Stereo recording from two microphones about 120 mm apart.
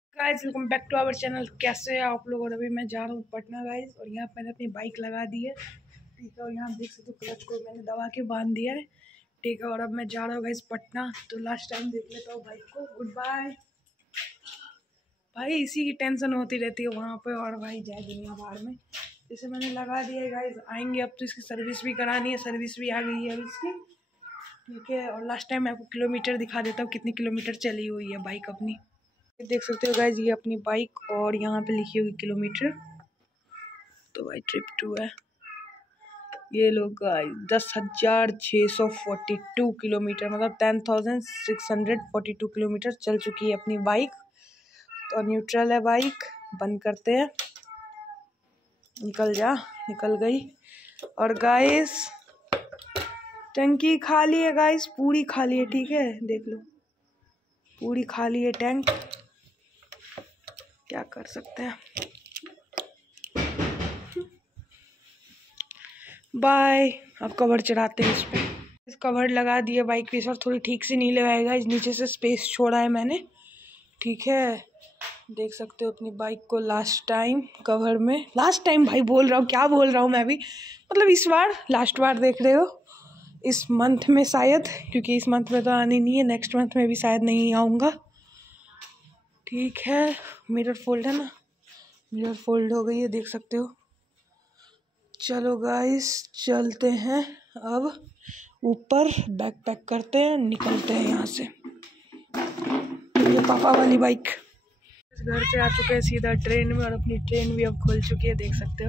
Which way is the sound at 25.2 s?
Centre (ahead or behind).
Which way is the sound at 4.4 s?
15° left (ahead or behind).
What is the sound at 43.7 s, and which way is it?
Speech, centre (ahead or behind).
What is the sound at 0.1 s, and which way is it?
Speech, 5° right (ahead or behind).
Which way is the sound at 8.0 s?
20° left (ahead or behind).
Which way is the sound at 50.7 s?
15° right (ahead or behind).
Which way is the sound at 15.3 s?
Centre (ahead or behind).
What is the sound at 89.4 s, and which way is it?
Speech, 15° right (ahead or behind).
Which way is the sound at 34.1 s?
30° left (ahead or behind).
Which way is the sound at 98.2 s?
90° right.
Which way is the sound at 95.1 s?
35° right (ahead or behind).